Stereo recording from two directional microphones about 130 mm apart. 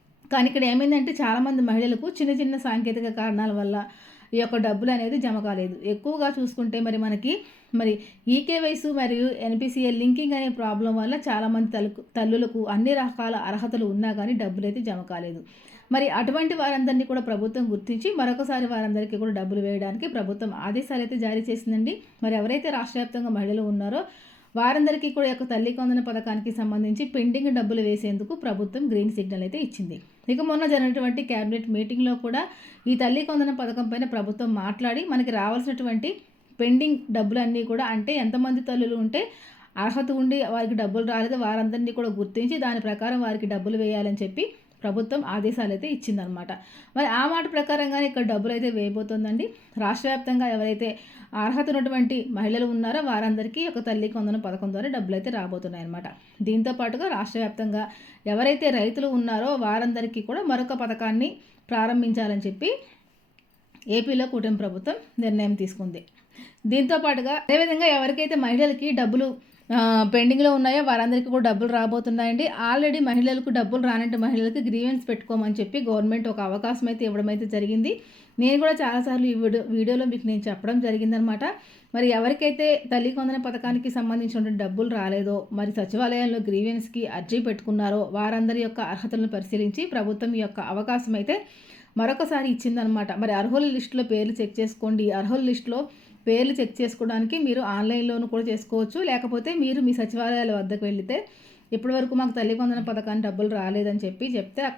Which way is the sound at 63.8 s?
15° left (ahead or behind).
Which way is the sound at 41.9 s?
15° left (ahead or behind).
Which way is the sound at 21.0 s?
20° left (ahead or behind).